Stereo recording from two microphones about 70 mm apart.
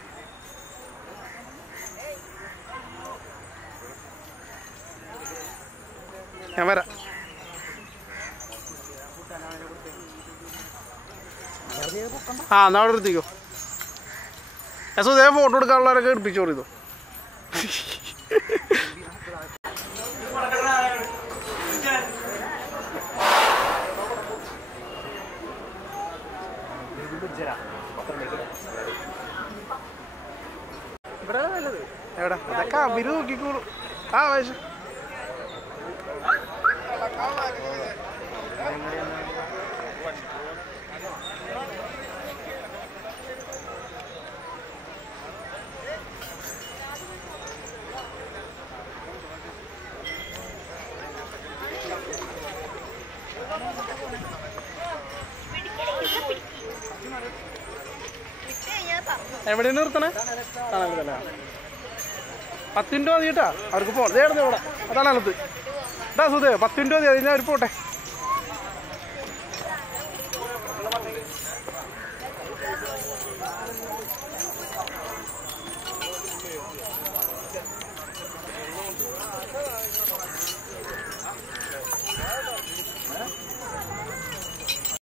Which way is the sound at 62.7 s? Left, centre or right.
Centre.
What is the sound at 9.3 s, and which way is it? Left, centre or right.
Clip-clop, right.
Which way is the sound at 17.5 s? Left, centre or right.
Centre.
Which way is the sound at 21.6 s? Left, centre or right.
Centre.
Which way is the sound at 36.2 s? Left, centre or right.
Centre.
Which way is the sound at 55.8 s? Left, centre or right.
Right.